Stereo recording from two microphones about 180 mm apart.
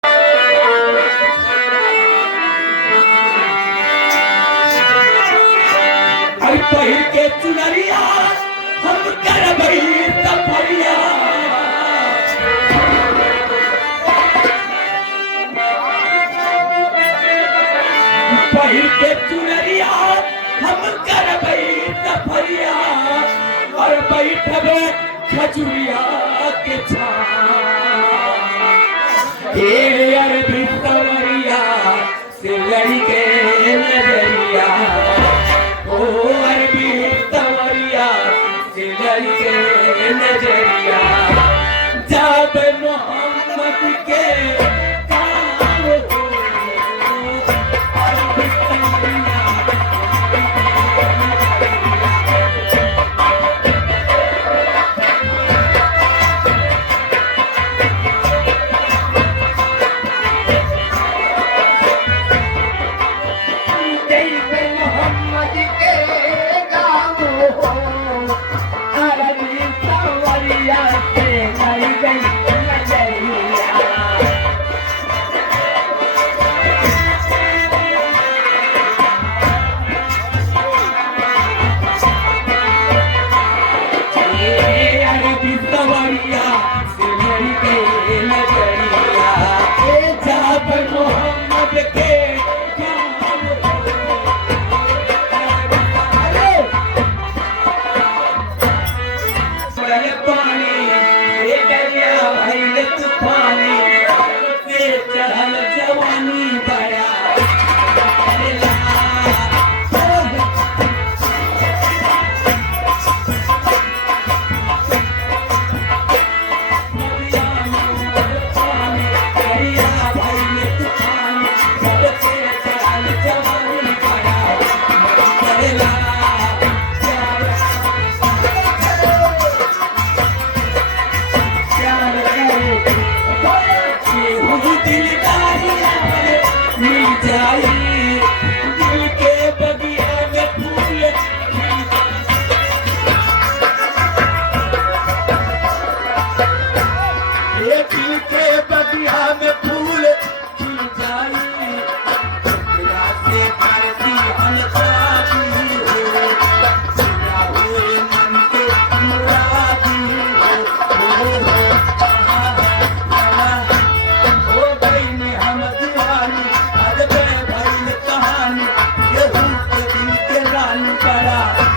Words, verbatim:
पहिर के चुनरिया हम करबई तपरिया पहिर के चुनरिया हम करबई तपरिया और बैठब खजुरिया के छाव ए अरबी सवरिया से लड़ी के नजरिया ओ अरबी सवरिया से लड़ी के नजरिया जब मोहम्मद के काम हो अरबी सवरिया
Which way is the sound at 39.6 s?
30° left (ahead or behind).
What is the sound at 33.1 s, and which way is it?
Music, 30° left (ahead or behind).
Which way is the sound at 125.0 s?
35° left (ahead or behind).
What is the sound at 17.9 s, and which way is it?
Music, 30° left (ahead or behind).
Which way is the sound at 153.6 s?
20° left (ahead or behind).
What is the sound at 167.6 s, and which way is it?
Music, 25° right (ahead or behind).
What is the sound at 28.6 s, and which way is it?
Music, 30° left (ahead or behind).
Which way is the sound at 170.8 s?
20° left (ahead or behind).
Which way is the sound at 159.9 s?
20° left (ahead or behind).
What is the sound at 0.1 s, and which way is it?
Music, 30° left (ahead or behind).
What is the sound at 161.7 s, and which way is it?
Music, 20° left (ahead or behind).